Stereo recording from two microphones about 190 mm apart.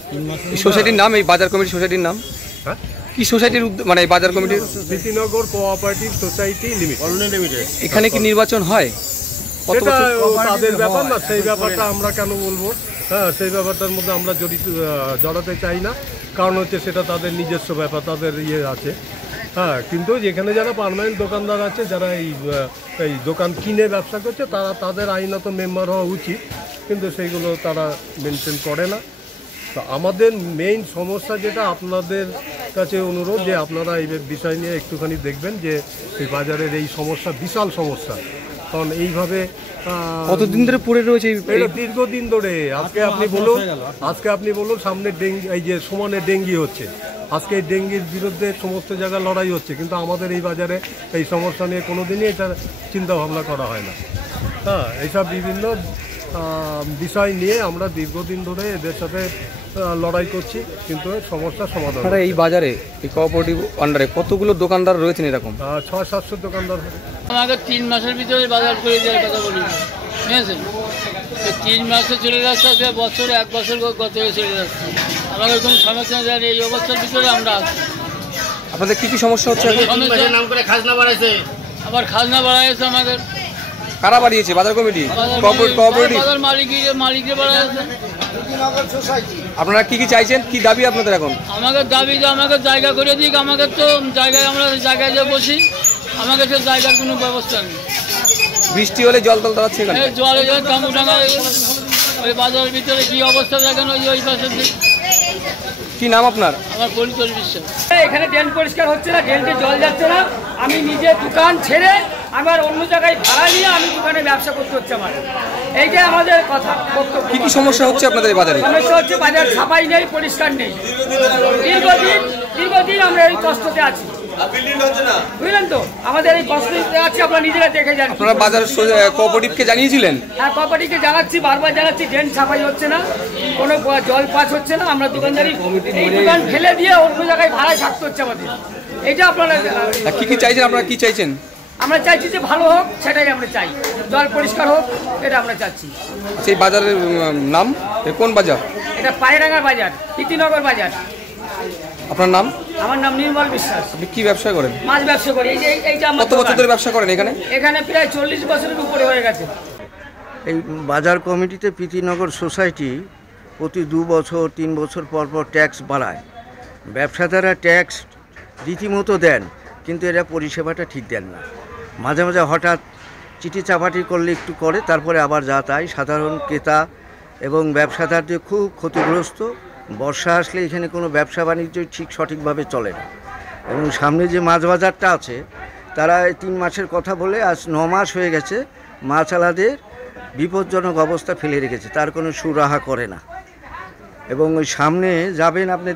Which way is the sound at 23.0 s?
5° right (ahead or behind).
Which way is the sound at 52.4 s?
10° right (ahead or behind).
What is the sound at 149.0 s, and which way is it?
Speech, 5° right (ahead or behind).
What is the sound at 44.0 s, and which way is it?
A man's voice, 5° right (ahead or behind).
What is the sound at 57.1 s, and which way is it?
Speech, 5° right (ahead or behind).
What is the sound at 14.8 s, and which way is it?
Speech, 10° right (ahead or behind).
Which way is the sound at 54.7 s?
5° right (ahead or behind).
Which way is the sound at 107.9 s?
5° right (ahead or behind).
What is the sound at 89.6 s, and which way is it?
A man's voice, centre (ahead or behind).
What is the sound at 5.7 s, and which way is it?
Speech, 5° right (ahead or behind).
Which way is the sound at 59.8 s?
10° right (ahead or behind).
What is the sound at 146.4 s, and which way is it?
Speech, 5° left (ahead or behind).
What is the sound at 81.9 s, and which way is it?
Speech, 10° right (ahead or behind).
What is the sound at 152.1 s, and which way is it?
Speech, 5° left (ahead or behind).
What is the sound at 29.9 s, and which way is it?
Speech, 5° right (ahead or behind).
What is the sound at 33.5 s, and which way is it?
Speech, 5° right (ahead or behind).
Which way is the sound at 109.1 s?
5° right (ahead or behind).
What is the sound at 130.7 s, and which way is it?
Speech, 10° right (ahead or behind).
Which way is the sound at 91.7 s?
10° right (ahead or behind).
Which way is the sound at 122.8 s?
5° right (ahead or behind).